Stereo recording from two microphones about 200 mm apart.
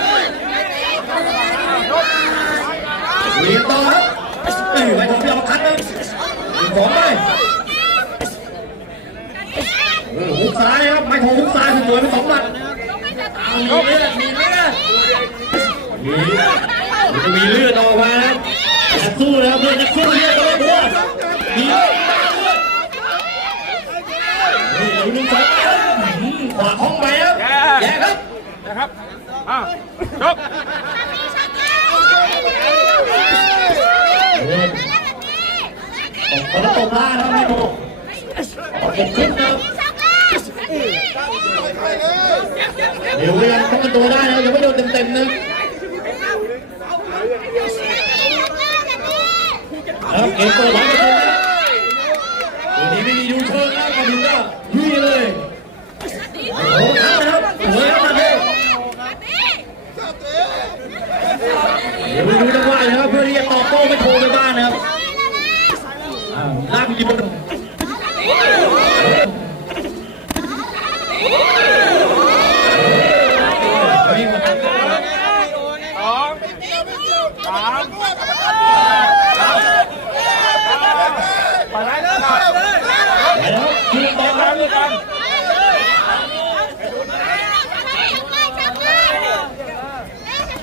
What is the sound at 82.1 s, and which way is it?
Chatter, 60° right (ahead or behind).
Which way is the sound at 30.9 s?
55° right (ahead or behind).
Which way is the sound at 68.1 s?
60° right (ahead or behind).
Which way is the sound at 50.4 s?
60° right (ahead or behind).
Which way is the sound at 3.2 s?
60° right (ahead or behind).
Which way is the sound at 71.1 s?
60° right (ahead or behind).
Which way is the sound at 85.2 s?
60° right (ahead or behind).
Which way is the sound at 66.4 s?
60° right (ahead or behind).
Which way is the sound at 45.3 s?
55° right (ahead or behind).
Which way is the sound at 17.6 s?
60° right (ahead or behind).